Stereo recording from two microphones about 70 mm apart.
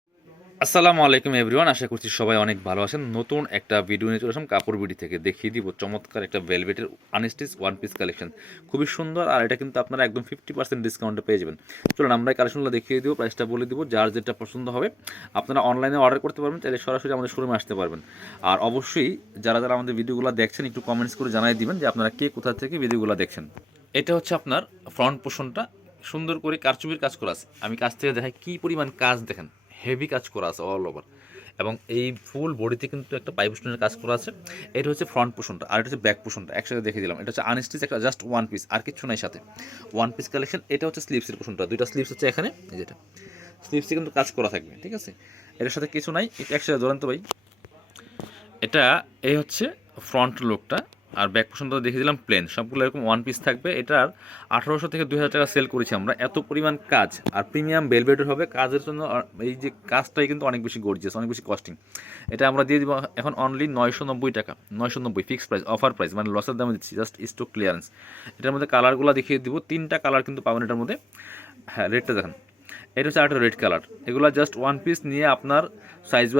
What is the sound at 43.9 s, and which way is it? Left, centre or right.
Speech, right.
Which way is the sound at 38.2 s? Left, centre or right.
Right.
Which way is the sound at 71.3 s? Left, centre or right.
Right.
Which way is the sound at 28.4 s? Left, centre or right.
Right.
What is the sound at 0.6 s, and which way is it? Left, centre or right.
Speech, centre.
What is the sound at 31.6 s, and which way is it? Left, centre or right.
Speech, right.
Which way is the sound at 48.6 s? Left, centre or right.
Centre.